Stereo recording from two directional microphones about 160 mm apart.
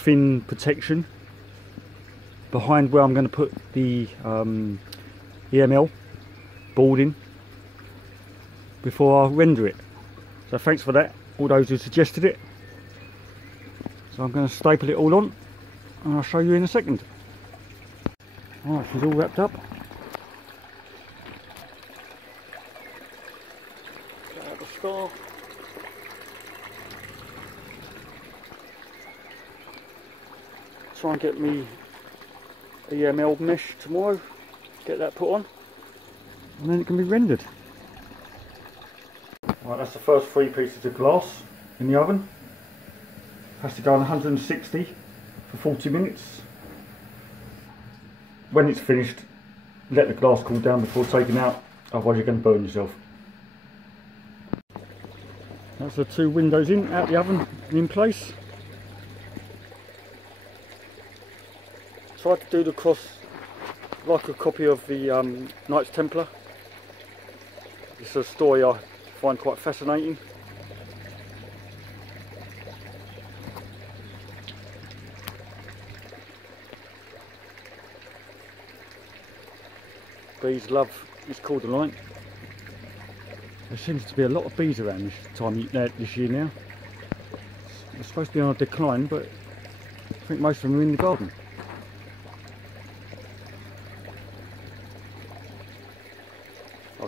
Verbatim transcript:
fin protection behind where I'm going to put the um, E M L boarding before I render it. So thanks for that, all those who suggested it. So I'm going to staple it all on and I'll show you in a second. Alright, she's all wrapped up. Got the star. Try and get me E M L mesh tomorrow, get that put on, and then it can be rendered. Right, that's the first three pieces of glass in the oven. Has to go on one hundred sixty for forty minutes. When it's finished, let the glass cool down before taking out, otherwise you're going to burn yourself. That's the two windows in, out the oven and in place. Tried to do the cross like a copy of the um, Knights Templar. It's a story I find quite fascinating. Bees love this cordyline. There seems to be a lot of bees around this time this year now. It's supposed to be on a decline, but I think most of them are in the garden.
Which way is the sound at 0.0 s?
25° right (ahead or behind).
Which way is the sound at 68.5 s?
25° right (ahead or behind).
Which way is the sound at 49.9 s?
10° right (ahead or behind).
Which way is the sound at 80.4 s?
30° right (ahead or behind).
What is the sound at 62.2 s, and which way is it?
Speech, 30° right (ahead or behind).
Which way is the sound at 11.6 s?
25° left (ahead or behind).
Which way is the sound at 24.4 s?
30° right (ahead or behind).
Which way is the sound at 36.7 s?
30° right (ahead or behind).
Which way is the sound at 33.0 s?
25° right (ahead or behind).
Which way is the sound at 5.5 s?
20° right (ahead or behind).